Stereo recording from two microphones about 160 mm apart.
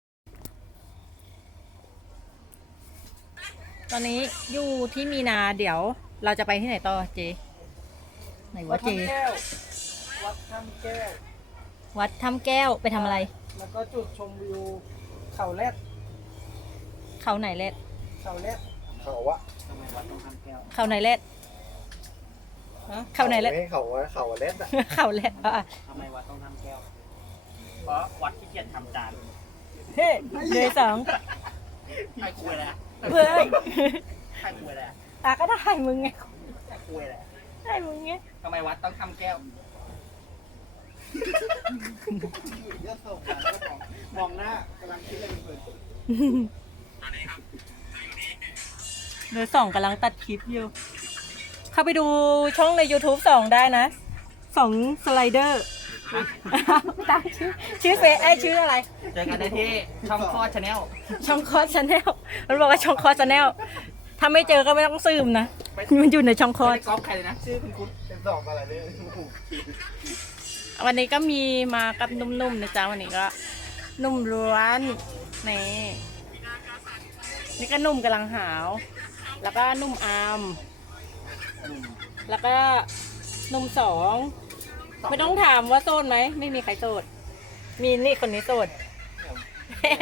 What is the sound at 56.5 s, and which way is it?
A woman's voice, 10° left (ahead or behind).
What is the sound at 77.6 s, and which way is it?
Speech, 15° left (ahead or behind).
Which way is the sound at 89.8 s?
5° left (ahead or behind).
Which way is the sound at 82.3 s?
30° left (ahead or behind).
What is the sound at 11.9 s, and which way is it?
Speech, centre (ahead or behind).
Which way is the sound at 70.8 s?
Centre (ahead or behind).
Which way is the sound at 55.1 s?
15° left (ahead or behind).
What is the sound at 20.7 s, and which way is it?
Speech, centre (ahead or behind).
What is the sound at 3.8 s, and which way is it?
Speech, 5° right (ahead or behind).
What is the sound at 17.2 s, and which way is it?
Speech, 5° left (ahead or behind).